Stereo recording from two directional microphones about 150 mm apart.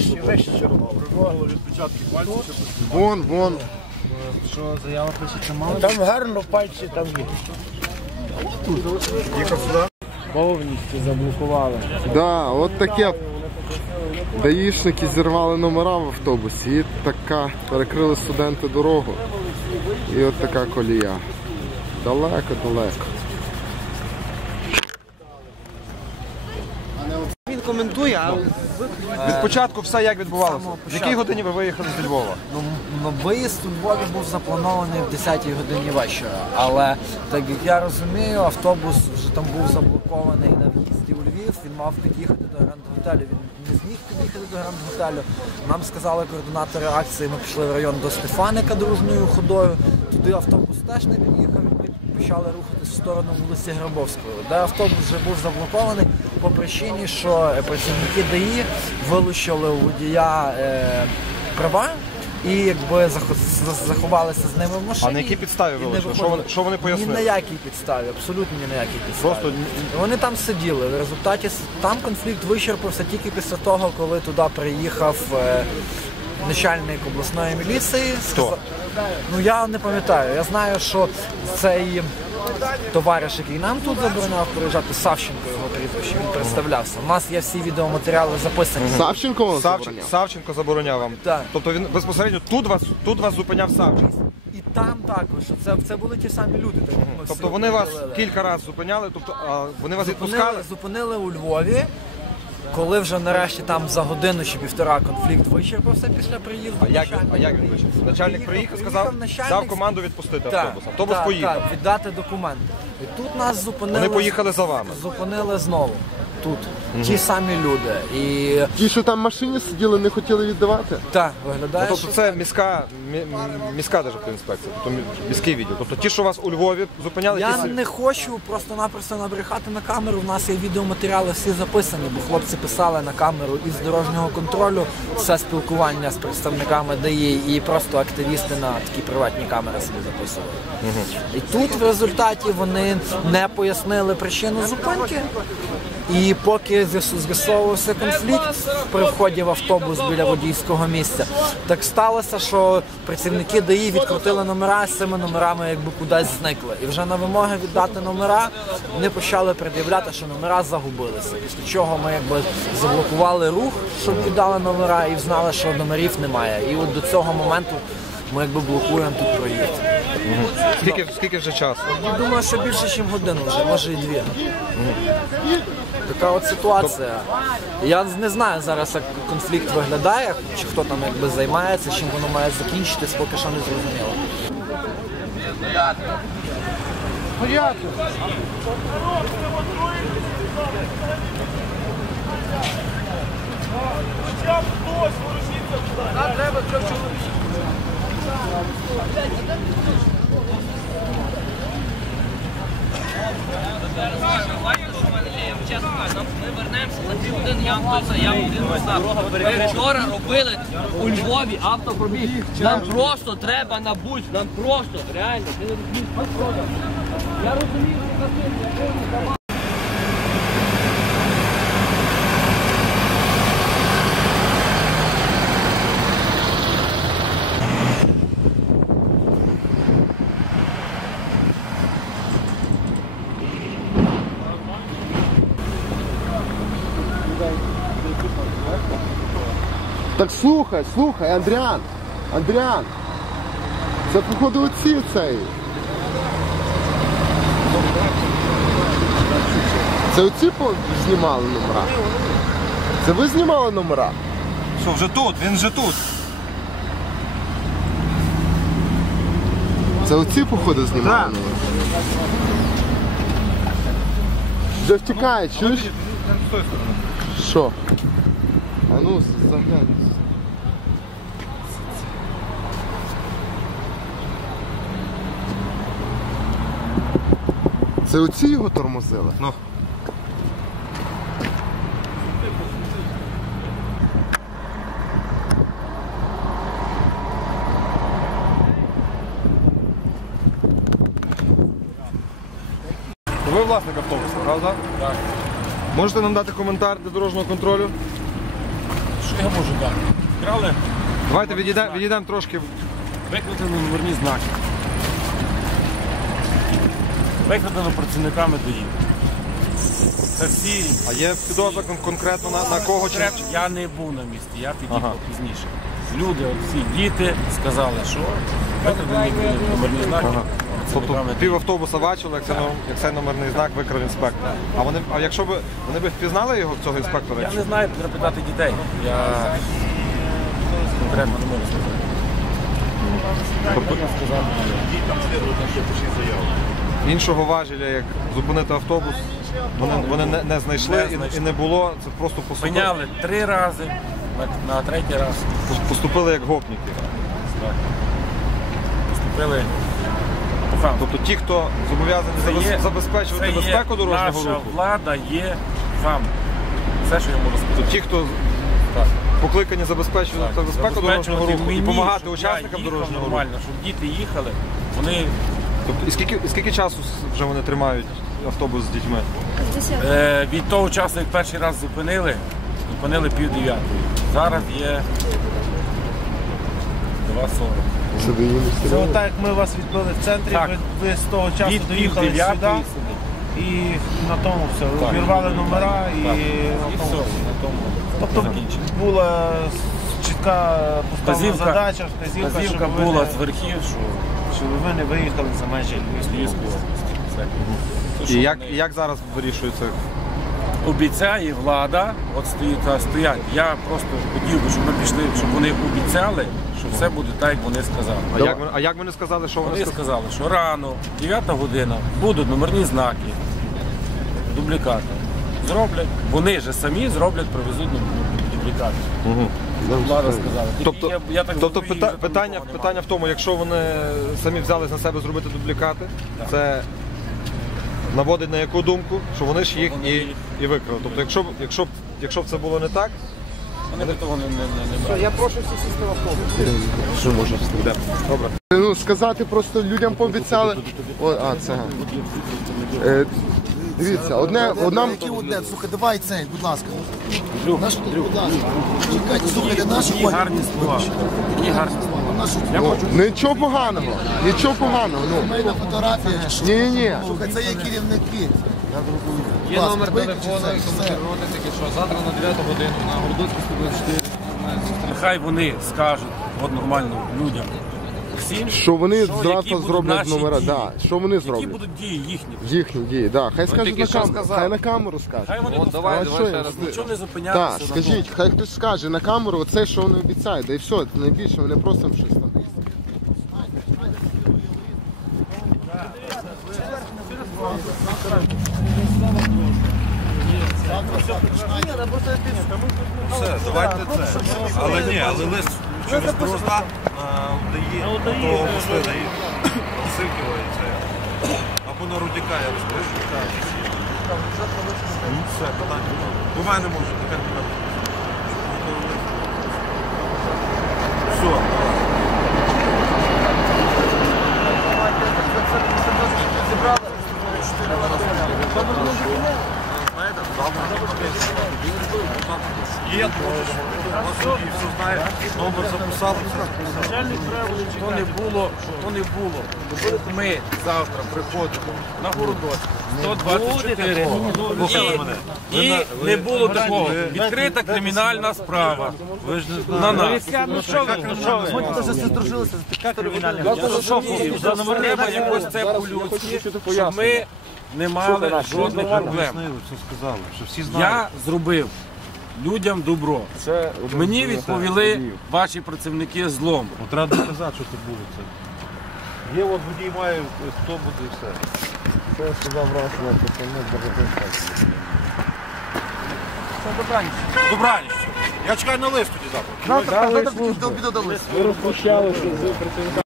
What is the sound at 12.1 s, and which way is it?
Speech, 10° right (ahead or behind).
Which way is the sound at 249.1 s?
30° right (ahead or behind).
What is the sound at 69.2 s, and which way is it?
Speech, 30° left (ahead or behind).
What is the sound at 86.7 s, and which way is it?
Speech, centre (ahead or behind).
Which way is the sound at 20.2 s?
10° right (ahead or behind).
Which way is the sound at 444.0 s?
5° right (ahead or behind).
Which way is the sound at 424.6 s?
35° left (ahead or behind).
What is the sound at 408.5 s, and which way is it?
A man's voice, 35° left (ahead or behind).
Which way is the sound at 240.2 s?
15° right (ahead or behind).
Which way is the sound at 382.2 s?
Centre (ahead or behind).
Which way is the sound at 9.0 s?
Centre (ahead or behind).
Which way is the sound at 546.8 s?
20° right (ahead or behind).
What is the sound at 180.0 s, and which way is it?
Speech, centre (ahead or behind).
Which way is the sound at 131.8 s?
Centre (ahead or behind).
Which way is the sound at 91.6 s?
35° left (ahead or behind).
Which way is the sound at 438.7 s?
10° right (ahead or behind).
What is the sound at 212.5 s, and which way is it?
Speech, 5° left (ahead or behind).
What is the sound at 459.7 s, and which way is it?
Speech, centre (ahead or behind).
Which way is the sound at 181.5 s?
Centre (ahead or behind).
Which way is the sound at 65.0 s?
35° left (ahead or behind).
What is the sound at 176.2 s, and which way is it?
Speech, 5° left (ahead or behind).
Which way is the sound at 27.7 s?
5° right (ahead or behind).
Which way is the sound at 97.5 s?
35° left (ahead or behind).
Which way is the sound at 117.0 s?
Centre (ahead or behind).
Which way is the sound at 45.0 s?
Centre (ahead or behind).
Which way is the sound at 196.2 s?
Centre (ahead or behind).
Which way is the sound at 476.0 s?
15° right (ahead or behind).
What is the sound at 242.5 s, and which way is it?
Speech, 35° right (ahead or behind).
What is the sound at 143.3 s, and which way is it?
Speech, centre (ahead or behind).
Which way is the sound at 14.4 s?
10° right (ahead or behind).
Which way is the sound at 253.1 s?
5° right (ahead or behind).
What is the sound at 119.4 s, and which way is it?
Speech, 10° left (ahead or behind).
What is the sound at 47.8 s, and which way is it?
Speech, centre (ahead or behind).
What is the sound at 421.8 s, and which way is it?
A man's voice, 35° left (ahead or behind).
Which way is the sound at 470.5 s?
15° right (ahead or behind).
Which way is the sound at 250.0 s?
Centre (ahead or behind).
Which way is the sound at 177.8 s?
Centre (ahead or behind).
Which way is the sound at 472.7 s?
10° right (ahead or behind).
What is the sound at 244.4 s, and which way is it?
Speech, 10° right (ahead or behind).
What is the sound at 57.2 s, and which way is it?
Speech, 5° left (ahead or behind).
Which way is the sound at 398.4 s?
35° left (ahead or behind).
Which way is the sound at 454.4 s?
Centre (ahead or behind).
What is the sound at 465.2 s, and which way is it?
Speech, centre (ahead or behind).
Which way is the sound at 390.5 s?
5° left (ahead or behind).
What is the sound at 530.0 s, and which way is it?
Speech, centre (ahead or behind).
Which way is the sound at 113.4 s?
Centre (ahead or behind).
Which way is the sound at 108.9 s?
Centre (ahead or behind).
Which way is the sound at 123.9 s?
30° left (ahead or behind).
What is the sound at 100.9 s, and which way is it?
A man's voice, centre (ahead or behind).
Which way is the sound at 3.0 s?
Centre (ahead or behind).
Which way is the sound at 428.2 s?
35° left (ahead or behind).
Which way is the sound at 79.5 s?
Centre (ahead or behind).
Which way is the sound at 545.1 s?
Centre (ahead or behind).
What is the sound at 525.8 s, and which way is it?
Speech, centre (ahead or behind).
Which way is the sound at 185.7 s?
30° right (ahead or behind).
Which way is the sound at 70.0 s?
Centre (ahead or behind).